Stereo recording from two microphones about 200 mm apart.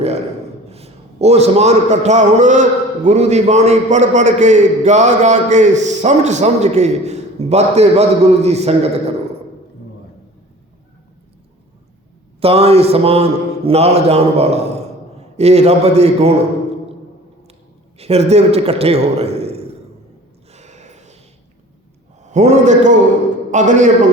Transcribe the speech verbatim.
ਉਹ ਸਮਾਨ ਇਕੱਠਾ ਹੋਣਾ, ਗੁਰੂ ਦੀ ਬਾਣੀ ਪੜ੍ਹ ਪੜ੍ਹ ਕੇ, ਗਾ ਗਾ ਕੇ, ਸਮਝ ਸਮਝ ਕੇ ਵੱਧ ਤੋਂ ਵੱਧ ਗੁਰੂ ਦੀ ਸੰਗਤ ਕਰੋ, ਤਾਂ ਇਹ ਸਮਾਨ ਨਾਲ ਜਾਣ ਵਾਲਾ, ਇਹ ਰੱਬ ਦੇ ਗੁਣ ਹਿਰਦੇ ਵਿੱਚ ਇਕੱਠੇ ਹੋ ਰਹੇ। ਹੁਣ ਦੇਖੋ ਅਗਲੇ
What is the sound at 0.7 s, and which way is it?
A man's voice, 30° right (ahead or behind).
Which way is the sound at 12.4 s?
30° right (ahead or behind).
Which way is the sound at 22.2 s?
35° right (ahead or behind).